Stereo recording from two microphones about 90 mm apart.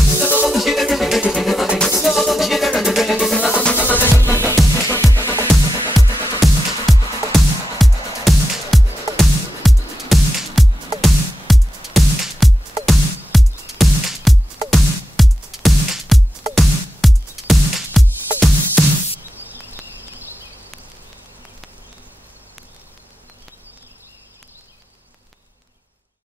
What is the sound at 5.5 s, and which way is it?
Music, centre (ahead or behind).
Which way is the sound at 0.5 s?
Centre (ahead or behind).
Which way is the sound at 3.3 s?
15° left (ahead or behind).